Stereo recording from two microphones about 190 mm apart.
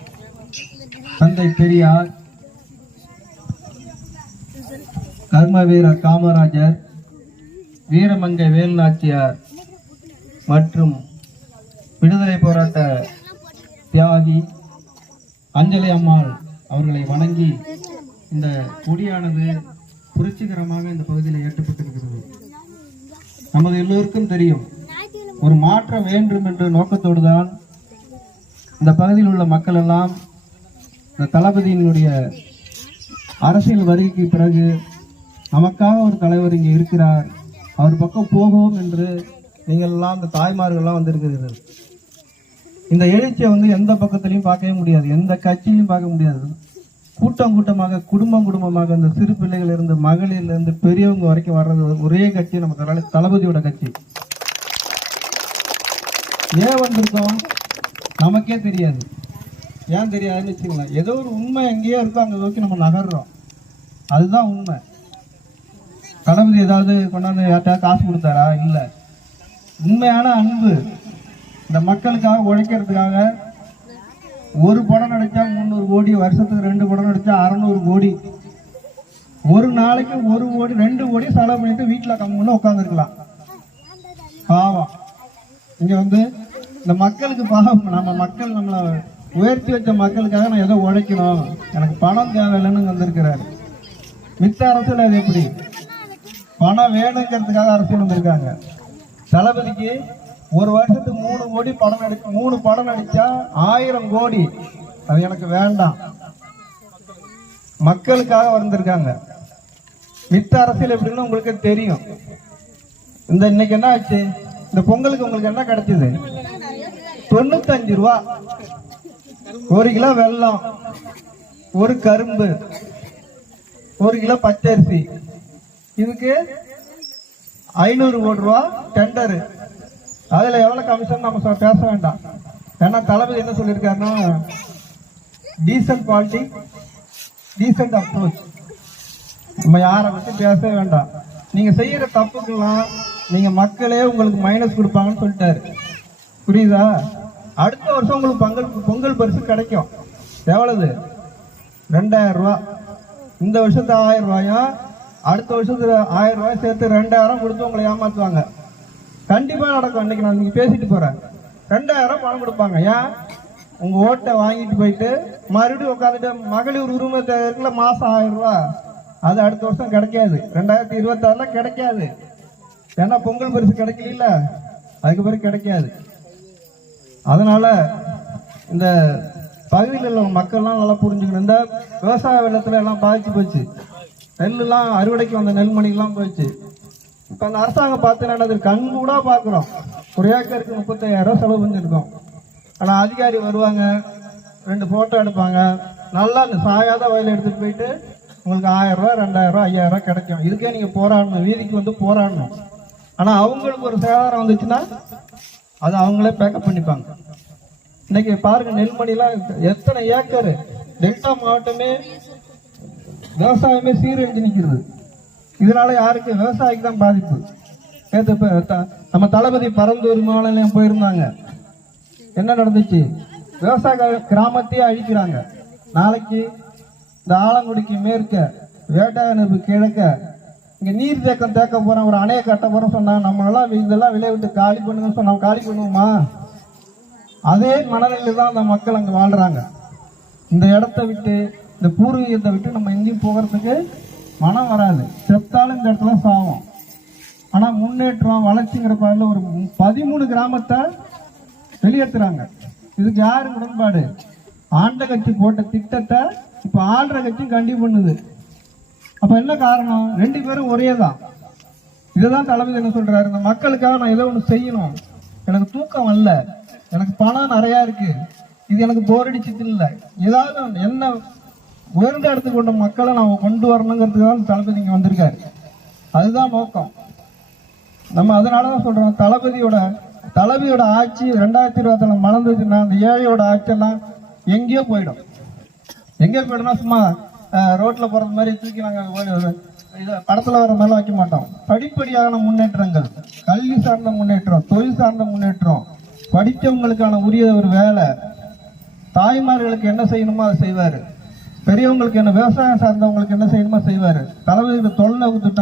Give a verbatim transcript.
தந்தை பெரியார், கர்ம வீரர் காமராஜர், வீரமங்கை வேலுநாச்சியார் மற்றும் விடுதலை போராட்ட தியாகி அஞ்சலி அம்மாள் அவர்களை வணங்கி இந்த கொடியானது புரட்சிகரமாக இந்த பகுதியில் ஏற்றப்பட்டிருக்கிறது. நமது எல்லோருக்கும் தெரியும், ஒரு மாற்றம் வேண்டும் என்ற நோக்கத்தோடு தான் இந்த பகுதியில் உள்ள மக்கள் எல்லாம் இந்த தளபதியினுடைய அரசியல் வருகைக்கு பிறகு நமக்காக ஒரு தலைவர் இங்கே இருக்கிறார், அவர் பக்கம் போவோம் என்று நீங்கள் எல்லாம் இந்த தாய்மார்கள்லாம் வந்திருக்கிறீர்கள். இந்த எழுச்சியை வந்து எந்த பக்கத்திலையும் பார்க்கவே முடியாது, எந்த கட்சியிலையும் பார்க்க முடியாது. கூட்டம் கூட்டமாக, குடும்பம் குடும்பமாக, இந்த சிறு பிள்ளைகள் இருந்து மகளிரிலிருந்து பெரியவங்க வரைக்கும் வர்றது ஒரே கட்சி நம்ம தளபதியோட கட்சி. ஏன் வந்திருக்கோம் நமக்கே தெரியாது. ஏன் தெரியாதுன்னு வச்சுக்கலாம். ஏதோ ஒரு உண்மை எங்கேயோ இருக்கோ அங்கே நோக்கி நம்ம நகர்றோம், அதுதான் உண்மை. தளபதி ஏதாவது கொண்டாந்து யார்ட்டாவது காசு கொடுத்தாரா? இல்லை. உண்மையான அன்பு இந்த மக்களுக்காக உழைக்கிறதுக்காக ஒரு படம் நடிச்சா முந்நூறு கோடி, வருஷத்துக்கு ரெண்டு படம் நடிச்சா அறநூறு கோடி, ஒரு நாளைக்கு ஒரு கோடி ரெண்டு கோடி செலவு பண்ணிட்டு வீட்டில் கம்முன்னு உட்காந்துருக்கலாம். பாவம். இங்க வந்து இந்த மக்களுக்கு பாவம், நம்ம மக்கள் நம்மளை உயர்த்தி வச்ச மக்களுக்காக நான் ஏதோ உழைக்கணும், எனக்கு பணம் தேவையில்லைன்னு வந்திருக்கிறாரு. மித்த அரசியல் அது எப்படி? பணம் வேணுங்கிறதுக்காக அரசியல் வந்திருக்காங்க. தளபதிக்கு ஒரு வருஷத்துக்கு மூணு கோடி படம் நடி மூணு படம் நடிச்சா ஆயிரம் கோடி, அது எனக்கு வேண்டாம். மக்களுக்காக வந்திருக்காங்க. மித்த அரசியல் எப்படின்னு உங்களுக்கு தெரியும். இந்த இன்னைக்கு என்ன ஆச்சு? இந்த பொங்கலுக்கு உங்களுக்கு என்ன கிடைச்சது? தொண்ணூத்தஞ்சு ரூபா ஒரு கிலோ வெல்லம், ஒரு கரும்பு, ஒரு கிலோ பச்சரிசி. இதுக்கு ஐநூறு கோடி ரூபா டெண்டரு. அதுல எவ்வளவு கமிஷன் நம்ம பேச வேண்டாம். ஏன்னா தளபதி என்ன சொல்லியிருக்காருன்னா, டீசன்ட் பாலிடிக்ஸ், டீசன்ட் அப்ரோச். நம்ம யாரை பத்தி பேசவே வேண்டாம். நீங்க செய்யற தப்புக்கெல்லாம் நீங்க மக்களே உங்களுக்கு மைனஸ் கொடுப்பாங்கன்னு சொல்லிட்டாரு. புரியுதா? அடுத்த வருஷம் உங்களுக்கு பொங்கல் பொங்கல் பரிசு கிடைக்கும். எவ்வளவு? ரெண்டாயிரம் ரூபா. இந்த வருஷத்து ஆயிரம் ரூபாயும் அடுத்த வருஷத்துல ஆயிரம் ரூபாய் சேர்த்து ரெண்டாயிரம் கொடுத்து உங்களை ஏமாத்துவாங்க. கண்டிப்பா நடக்கும். இன்னைக்கு நான் நீங்க பேசிட்டு போறேன், ரெண்டாயிரம் பணம் கொடுப்பாங்க. ஏன்? உங்க ஓட்டை வாங்கிட்டு போயிட்டு மறுபடியும் உட்காந்துட்டு மகளிர் உரிமை தேர்தலுக்குள்ள மாசம் ஆயிரம் ரூபாய், அது அடுத்த வருஷம் கிடைக்காது. ரெண்டாயிரத்தி இருபத்தி ஆறுல கிடைக்காது. ஏன்னா பொங்கல் பரிசு கிடைக்கல, அதுக்கு பிறகு கிடைக்காது. அதனால இந்த பகுதியில் உள்ள மக்கள்லாம் நல்லா புரிஞ்சுக்கணும். இந்த விவசாய வெள்ளத்துல எல்லாம் பாதிச்சு போச்சு, நெல்லாம் அறுவடைக்கு வந்த நெல்மணிக்கெல்லாம் போயிடுச்சு. இப்போ அந்த அரசாங்கம் பார்த்து கண் கூட பார்க்குறோம், ஒரு ஏக்கருக்கு முப்பத்தாயிரம் ரூபா செலவு பண்ணிருக்கோம். ஆனால் அதிகாரி வருவாங்க, ரெண்டு ஃபோட்டோ எடுப்பாங்க, நல்லா அந்த சாயாத வயலில் எடுத்துகிட்டு போயிட்டு உங்களுக்கு ஆயிரம் ரூபா ரெண்டாயிரம் ரூபா ஐயாயிரம் ரூபா கிடைக்கும். இதுக்கே நீங்கள் போராடணும், வீதிக்கு வந்து போராடணும். ஆனால் அவங்களுக்கு ஒரு சேதாரம் வந்துச்சுன்னா அது அவங்களே பேக்கப் பண்ணிப்பாங்க. இன்னைக்கு பாருங்க, நெல்மணிலாம் எத்தனை ஏக்கரு, டெல்டா மாவட்டமே விவசாயமே சீரழிஞ்சு நிற்கிறது. இதனால யாருக்கு? விவசாயிக்கு தான் பாதிப்பு. நேற்று நம்ம தளபதி பரந்தூர் மாநிலம் போயிருந்தாங்க, என்ன நடந்துச்சு? விவசாய கிராமத்தையே அழிக்கிறாங்க. நாளைக்கு இந்த ஆலங்குடிக்கு மேற்க, வேட்டையானருக்கு கிழக்க இங்க நீர் தேக்கம் தேக்க போறோம், ஒரு அணையை கட்ட போறோம் சொன்னாங்க. நம்மளெல்லாம் இதெல்லாம் விளைவிட்டு காலி பண்ணுங்கன்னு சொன்னா காலி பண்ணுவோமா? அதே மனநிலையில் தான் அந்த மக்கள் அங்கே வாழ்றாங்க. இந்த இடத்த விட்டு, இந்த பூர்வீகத்தை விட்டு நம்ம எங்கேயும் போகிறதுக்கு மனம் வராது. செத்தாலும் இந்த இடத்துல சாவோம். ஆனால் முன்னேற்றம் வளர்ச்சிங்கிற பாடல ஒரு பதிமூணு கிராமத்தை வெளியேற்றுறாங்க. இதுக்கு யாரு உடன்பாடு? ஆண்ட கட்சி போட்ட திட்டத்தை இப்போ ஆள்ற கட்சி கண்டிப்பாக பண்ணுது. அப்போ என்ன காரணம்? ரெண்டு பேரும் ஒரே தான். இதுதான் தளபதி என்ன சொல்றாரு, இந்த மக்களுக்காக நான் ஏதோ ஒன்று செய்யணும், எனக்கு தூக்கம் வரல, எனக்கு பணம் நிறையா இருக்கு, இது எனக்கு போர் அடிச்சது இல்லை, ஏதாவது என்ன உயர்ந்த இடத்துக்கு கொண்ட மக்களை நான் கொண்டு வரணுங்கிறதுக்கு தான் தளபதி இங்கே வந்திருக்காரு. அதுதான் நோக்கம். நம்ம அதனாலதான் சொல்றோம், தளபதியோட தளபதியோட ஆட்சி ரெண்டாயிரத்தி இருபத்தி நாலு மறந்துச்சுன்னா அந்த ஏழையோட ஆட்சியெல்லாம் எங்கேயோ போயிடும். எங்கே போயிடும்னா சும்மா ரோட்ல போறது மாதிரி தூக்கி நாங்கள் இதை படத்துல வர மேல வைக்க மாட்டோம். படிப்படியான முன்னேற்றங்கள், கல்வி சார்ந்த முன்னேற்றம், தொழில் சார்ந்த முன்னேற்றம், படித்தவங்களுக்கான உரிய ஒரு வேலை, தாய்மார்களுக்கு என்ன செய்யணுமோ அதை செய்வாரு, பெரியவங்களுக்கு என்ன, விவசாயம் சார்ந்தவங்களுக்கு என்ன செய்யணுமோ செய்வாரு. தளபதியோட தொழில்நோக்கு திட்டம்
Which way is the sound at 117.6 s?
15° right (ahead or behind).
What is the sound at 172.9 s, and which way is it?
A man's voice, 15° right (ahead or behind).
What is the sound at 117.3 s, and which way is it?
A man's voice, 15° right (ahead or behind).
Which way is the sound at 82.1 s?
35° right (ahead or behind).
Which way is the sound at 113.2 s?
15° right (ahead or behind).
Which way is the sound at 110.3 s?
15° right (ahead or behind).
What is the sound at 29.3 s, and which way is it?
A man's voice, 10° right (ahead or behind).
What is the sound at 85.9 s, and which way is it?
A man's voice, 35° right (ahead or behind).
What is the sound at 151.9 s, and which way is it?
A man's voice, 15° right (ahead or behind).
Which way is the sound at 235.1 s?
15° right (ahead or behind).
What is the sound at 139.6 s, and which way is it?
A man's voice, 15° right (ahead or behind).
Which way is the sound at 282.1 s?
20° right (ahead or behind).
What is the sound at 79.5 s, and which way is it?
A man's voice, 15° right (ahead or behind).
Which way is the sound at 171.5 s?
35° right (ahead or behind).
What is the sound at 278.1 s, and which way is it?
A man's voice, 20° right (ahead or behind).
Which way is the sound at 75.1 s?
15° right (ahead or behind).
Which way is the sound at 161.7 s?
35° right (ahead or behind).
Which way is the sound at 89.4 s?
35° right (ahead or behind).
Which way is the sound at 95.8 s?
25° left (ahead or behind).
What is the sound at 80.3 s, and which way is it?
A man's voice, 35° right (ahead or behind).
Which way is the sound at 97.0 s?
15° right (ahead or behind).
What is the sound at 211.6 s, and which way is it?
A woman's voice, 30° right (ahead or behind).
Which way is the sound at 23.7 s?
40° right (ahead or behind).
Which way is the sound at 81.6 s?
20° right (ahead or behind).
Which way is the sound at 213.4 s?
30° right (ahead or behind).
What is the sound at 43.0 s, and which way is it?
A man's voice, 15° right (ahead or behind).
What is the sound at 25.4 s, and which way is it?
Speech, 30° right (ahead or behind).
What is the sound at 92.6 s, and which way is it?
A man's voice, 15° right (ahead or behind).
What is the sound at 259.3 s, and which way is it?
A man's voice, 15° right (ahead or behind).